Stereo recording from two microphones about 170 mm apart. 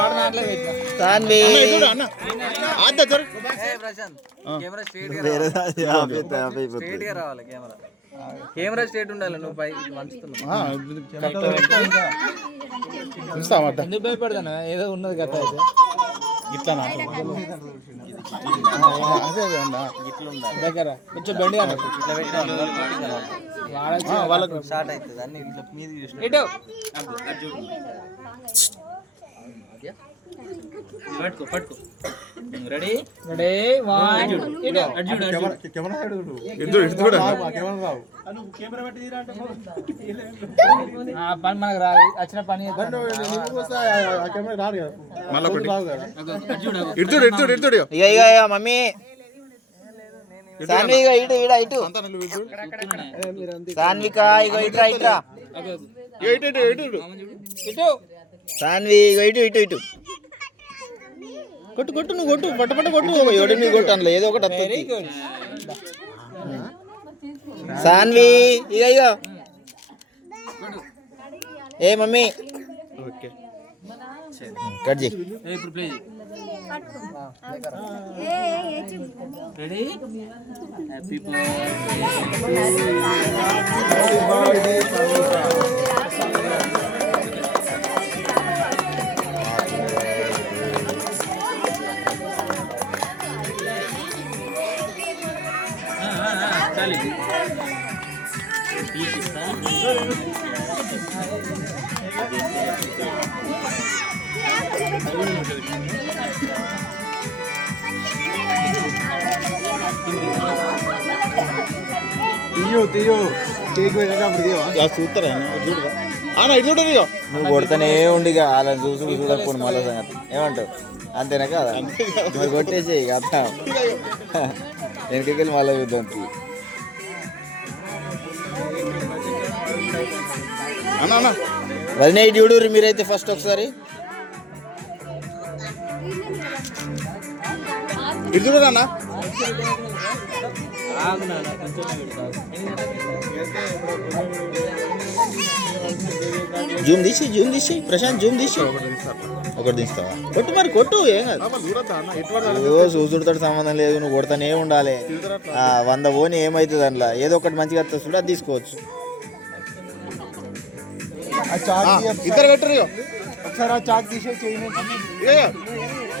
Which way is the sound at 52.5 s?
10° left (ahead or behind).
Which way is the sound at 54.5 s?
75° left (ahead or behind).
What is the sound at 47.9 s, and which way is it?
Speech, 40° left (ahead or behind).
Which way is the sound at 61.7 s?
50° left (ahead or behind).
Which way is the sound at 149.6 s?
45° left (ahead or behind).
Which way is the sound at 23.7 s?
25° left (ahead or behind).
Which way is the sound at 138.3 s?
55° left (ahead or behind).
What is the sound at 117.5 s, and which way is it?
Speech, 35° left (ahead or behind).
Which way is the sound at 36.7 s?
75° left (ahead or behind).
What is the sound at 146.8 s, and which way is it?
Speech, 45° left (ahead or behind).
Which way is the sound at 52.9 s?
25° left (ahead or behind).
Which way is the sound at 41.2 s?
25° left (ahead or behind).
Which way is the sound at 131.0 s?
55° left (ahead or behind).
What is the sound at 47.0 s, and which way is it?
Speech, 75° left (ahead or behind).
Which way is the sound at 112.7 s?
10° left (ahead or behind).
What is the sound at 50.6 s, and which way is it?
A man's voice, 40° left (ahead or behind).